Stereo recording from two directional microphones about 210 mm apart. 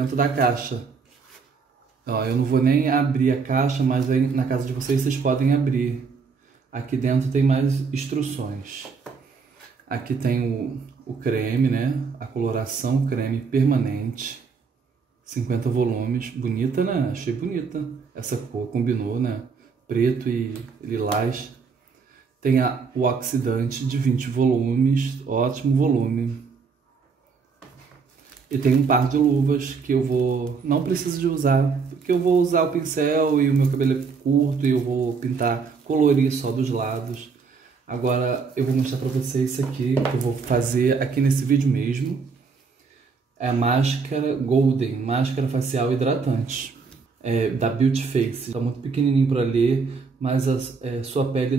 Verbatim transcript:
dentro da caixa. Ó, eu não vou nem abrir a caixa, mas aí na casa de vocês vocês podem abrir. Aqui dentro tem mais instruções. Aqui tem o, o creme, né? A coloração creme permanente. cinquenta volumes. Bonita, né? Achei bonita. Essa cor combinou, né? Preto e lilás. Tem a, o oxidante de vinte volumes. Ótimo volume. E tem um par de luvas que eu vou... Não preciso de usar, porque eu vou usar o pincel e o meu cabelo é curto e eu vou pintar, colorir só dos lados. Agora eu vou mostrar pra vocês isso aqui, que eu vou fazer aqui nesse vídeo mesmo. É a máscara Golden, máscara facial hidratante, é, da Beauty Face. Tá muito pequenininho para ler, mas a é, sua pele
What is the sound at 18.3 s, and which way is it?
Speech, 40° right (ahead or behind).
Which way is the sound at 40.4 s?
40° right (ahead or behind).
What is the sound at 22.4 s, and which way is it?
Speech, 40° right (ahead or behind).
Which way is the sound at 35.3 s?
40° right (ahead or behind).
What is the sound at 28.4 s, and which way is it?
Speech, 40° right (ahead or behind).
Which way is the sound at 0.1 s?
40° right (ahead or behind).